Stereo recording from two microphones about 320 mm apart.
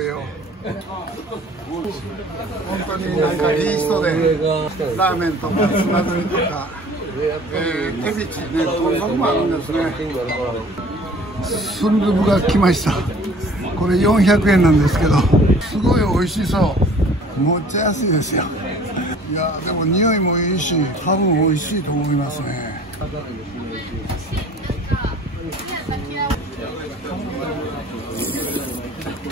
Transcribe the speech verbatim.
本当になんかいい人で、ラーメンとかつまずりとか、えー、手びちね、こんなのもあるんですね。スンドゥブが来ました。これよんひゃくえんなんですけど、すごい美味しそう。もっちゃ安いですよ。いやでも匂いもいいし、多分美味しいと思いますね。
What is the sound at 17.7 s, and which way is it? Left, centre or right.
Speech, left.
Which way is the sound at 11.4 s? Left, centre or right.
Centre.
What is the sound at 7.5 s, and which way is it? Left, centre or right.
A man's voice, centre.